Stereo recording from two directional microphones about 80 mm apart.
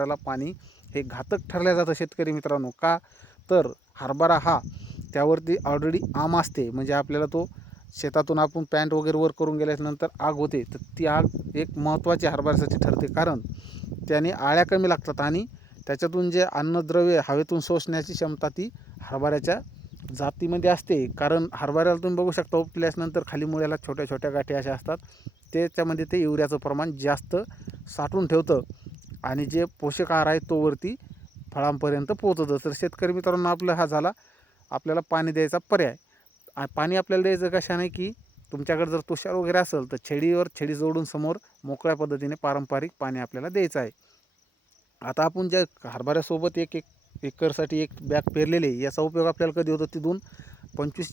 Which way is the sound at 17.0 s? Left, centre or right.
Left.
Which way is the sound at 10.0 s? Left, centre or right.
Left.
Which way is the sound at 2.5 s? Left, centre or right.
Left.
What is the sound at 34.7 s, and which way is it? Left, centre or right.
Speech, left.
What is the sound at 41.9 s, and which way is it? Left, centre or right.
Speech, left.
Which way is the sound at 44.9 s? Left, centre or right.
Left.